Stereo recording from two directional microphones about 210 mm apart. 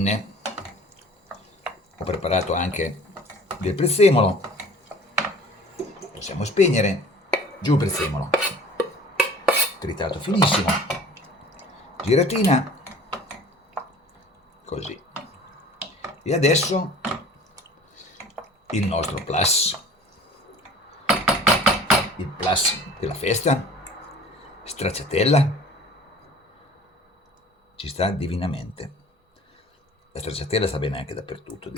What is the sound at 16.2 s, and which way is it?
Speech, 30° left (ahead or behind).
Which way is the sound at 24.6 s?
30° left (ahead or behind).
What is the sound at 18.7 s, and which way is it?
Speech, 30° left (ahead or behind).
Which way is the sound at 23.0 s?
30° left (ahead or behind).